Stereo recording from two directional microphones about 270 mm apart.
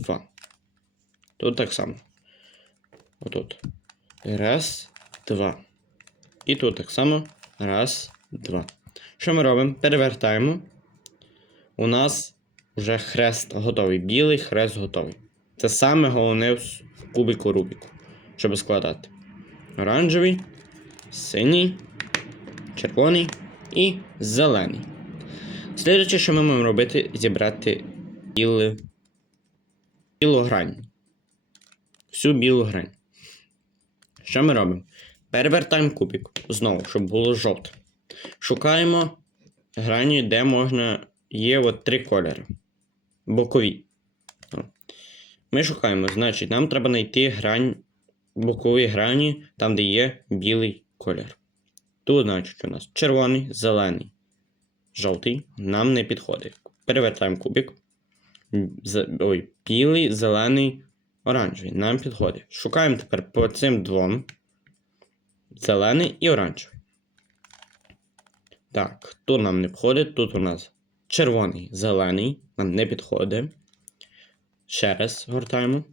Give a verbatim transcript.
два. Тут так само. Отут. Раз, два. І тут так само. Раз, два. Що ми робимо? Перевертаємо. У нас вже хрест готовий. Білий хрест готовий. Це саме головне в кубику Рубіку, щоб складати. Оранжевий, синій, червоний і зелений. Слідуюче, що ми маємо робити, зібрати білу, білу грань. Всю білу грань. Що ми робимо? Перевертаємо кубик, знову, щоб було жовте. Шукаємо грані, де можна, є от три кольори. Бокові. Ми шукаємо, значить, нам треба знайти грань, бокові грані, там, де є білий колір. Тут, значить, у нас червоний, зелений, жовтий, нам не підходить. Перевертаємо кубик. Ой, білий, зелений, оранжевий, нам підходить. Шукаємо тепер по цим двом. Зелений і оранжевий. Так, тут нам не підходить, тут у нас червоний, зелений, нам не підходить. Ще раз гортаємо.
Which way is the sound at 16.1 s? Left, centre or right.
Left.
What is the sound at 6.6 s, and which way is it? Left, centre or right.
Speech, left.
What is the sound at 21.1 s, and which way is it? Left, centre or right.
Speech, left.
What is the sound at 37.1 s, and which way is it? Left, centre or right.
Speech, left.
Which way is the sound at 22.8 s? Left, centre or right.
Left.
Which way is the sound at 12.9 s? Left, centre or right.
Left.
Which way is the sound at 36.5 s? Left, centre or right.
Left.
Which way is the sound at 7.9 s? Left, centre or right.
Left.